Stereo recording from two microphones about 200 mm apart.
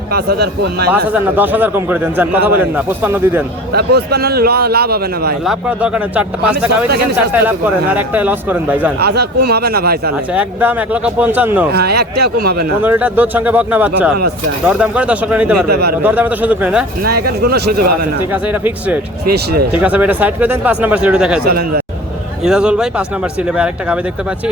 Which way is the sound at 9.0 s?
55° right (ahead or behind).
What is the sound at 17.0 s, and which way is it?
Speech, 50° right (ahead or behind).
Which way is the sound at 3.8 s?
55° right (ahead or behind).